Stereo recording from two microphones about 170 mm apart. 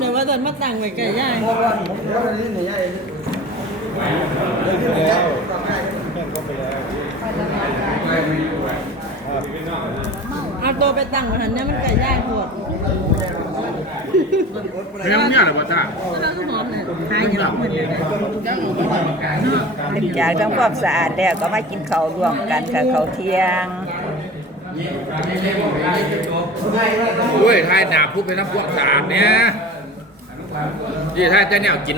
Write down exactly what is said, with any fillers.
แต่ว่าตอนมาตั้งไว้ไก่ย่างแล้วนี่ไหนย่างแล้วที่ไหนแล้วแม่ก็ไปแล้วเอาตัวไปตั้งหันเนี่ยมันไก่ย่างปวดเรื่องนี้อะไรบ้างจ้าข้าวหอมเนี่ยหายอย่างเหมือนกันจากทำความสะอาดแล้วก็มากินข้าวร่วมกันค่ะข้าวเที่ยงด้วยไทยดาบพูดไปน้ำพวกสะอาดเนี่ยที่ไทยจะเนี่ยกิน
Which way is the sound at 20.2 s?
Centre (ahead or behind).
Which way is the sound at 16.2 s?
75° right (ahead or behind).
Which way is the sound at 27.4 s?
65° left (ahead or behind).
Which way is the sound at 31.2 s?
75° left (ahead or behind).